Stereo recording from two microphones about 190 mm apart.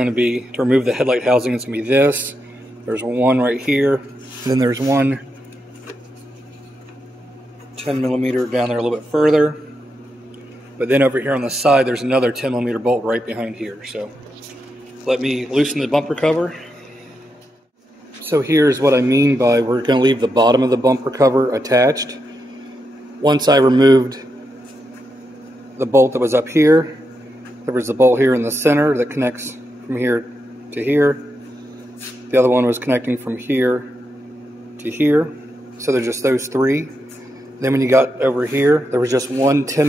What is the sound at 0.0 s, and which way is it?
Speech, 5° right (ahead or behind).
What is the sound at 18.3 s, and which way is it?
Speech, 15° right (ahead or behind).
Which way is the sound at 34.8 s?
10° right (ahead or behind).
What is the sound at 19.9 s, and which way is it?
A man's voice, 25° right (ahead or behind).